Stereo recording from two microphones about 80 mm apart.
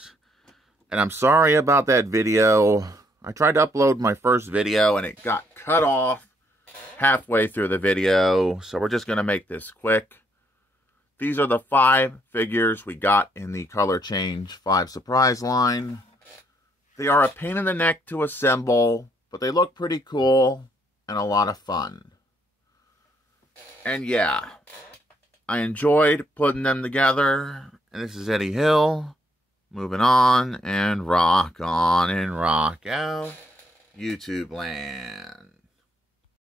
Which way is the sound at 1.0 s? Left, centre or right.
Right.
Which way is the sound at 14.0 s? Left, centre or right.
Left.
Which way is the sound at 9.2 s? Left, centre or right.
Centre.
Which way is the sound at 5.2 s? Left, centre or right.
Left.